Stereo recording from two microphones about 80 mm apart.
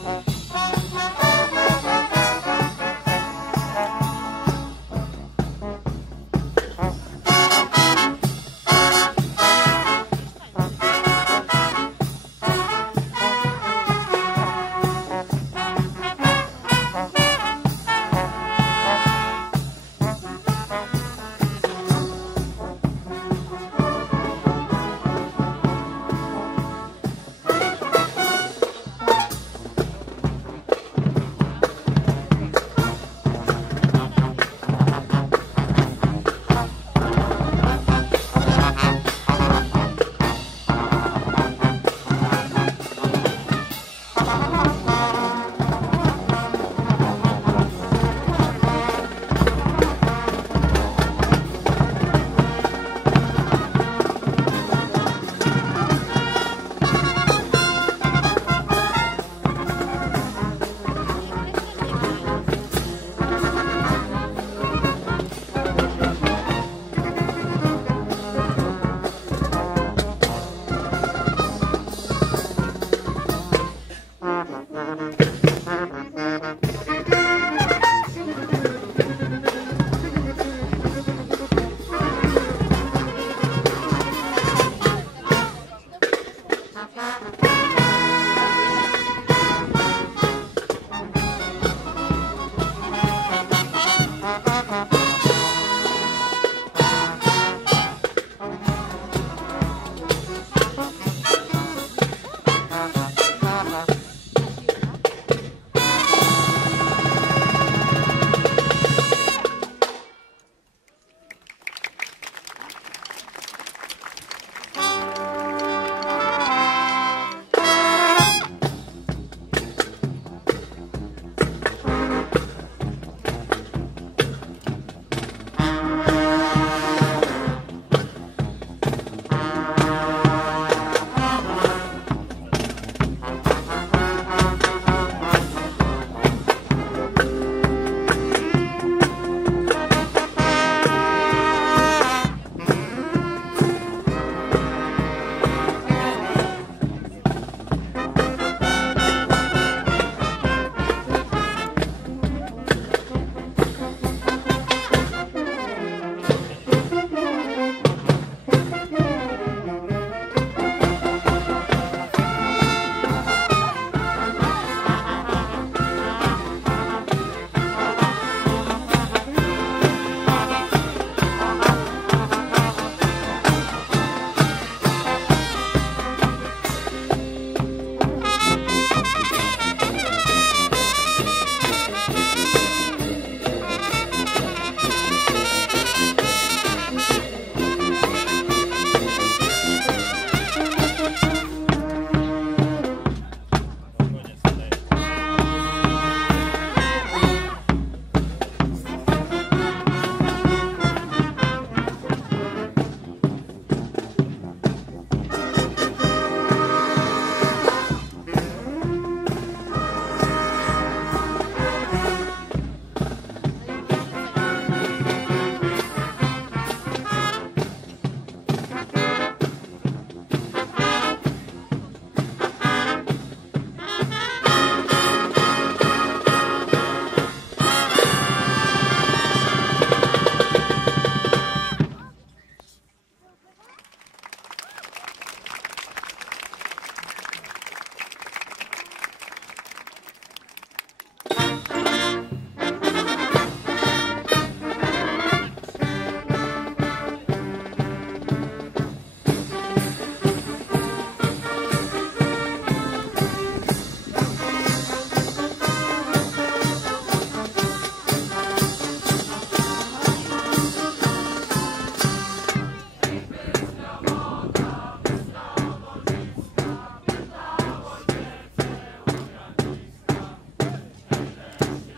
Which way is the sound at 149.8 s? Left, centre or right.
Centre.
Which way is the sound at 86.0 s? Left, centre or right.
Left.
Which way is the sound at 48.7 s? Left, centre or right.
Centre.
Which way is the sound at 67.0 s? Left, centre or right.
Left.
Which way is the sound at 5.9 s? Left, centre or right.
Left.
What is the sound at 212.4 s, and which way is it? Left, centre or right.
Music, centre.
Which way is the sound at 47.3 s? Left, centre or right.
Left.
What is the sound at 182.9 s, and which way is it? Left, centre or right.
Music, centre.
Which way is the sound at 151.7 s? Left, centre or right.
Centre.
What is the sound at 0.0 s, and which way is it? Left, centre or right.
Music, left.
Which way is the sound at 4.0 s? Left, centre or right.
Left.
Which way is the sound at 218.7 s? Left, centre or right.
Centre.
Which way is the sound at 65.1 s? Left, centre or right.
Centre.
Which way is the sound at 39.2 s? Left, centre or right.
Left.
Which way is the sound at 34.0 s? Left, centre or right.
Centre.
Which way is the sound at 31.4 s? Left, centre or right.
Left.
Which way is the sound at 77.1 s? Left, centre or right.
Left.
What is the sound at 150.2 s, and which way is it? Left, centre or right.
Music, centre.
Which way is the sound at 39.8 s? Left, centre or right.
Centre.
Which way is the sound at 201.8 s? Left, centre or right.
Left.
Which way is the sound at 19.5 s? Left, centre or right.
Left.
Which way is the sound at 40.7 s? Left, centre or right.
Left.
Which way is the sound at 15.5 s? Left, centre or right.
Left.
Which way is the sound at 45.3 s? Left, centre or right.
Left.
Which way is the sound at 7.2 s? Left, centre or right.
Left.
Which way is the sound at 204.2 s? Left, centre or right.
Left.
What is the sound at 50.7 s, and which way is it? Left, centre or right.
Music, centre.